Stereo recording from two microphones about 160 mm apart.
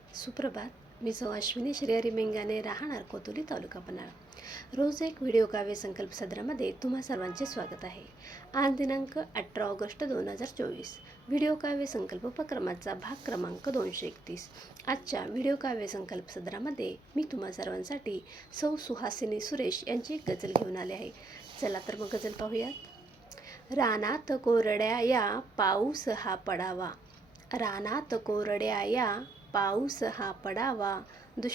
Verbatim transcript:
सुप्रभात. मी सौ अश्विनी श्रेयरी मेंगाने, राहणार कोतुली, तालुका पन्हाळा. रोज एक व्हिडिओ काव्य संकल्प सदरामध्ये तुम्हा सर्वांचे स्वागत आहे. आज दिनांक अठरा ऑगस्ट दोन हजार चोवीस. व्हिडिओ काव्य संकल्प उपक्रमाचा भाग क्रमांक दोनशे एकतीस. आजच्या व्हिडिओ काव्य संकल्प सदरामध्ये मी तुम्हा सर्वांसाठी सौ सुहासिनी सुरेश यांची एक गझल घेऊन आले आहे. चला तर मग गझल पाहूयात. रानात कोरड्या या पाऊस हा पडावा, रानात कोरड्या या पाऊस हा पडावा, दुष्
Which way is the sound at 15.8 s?
25° left (ahead or behind).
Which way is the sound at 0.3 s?
25° left (ahead or behind).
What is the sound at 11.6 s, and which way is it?
Speech, 25° left (ahead or behind).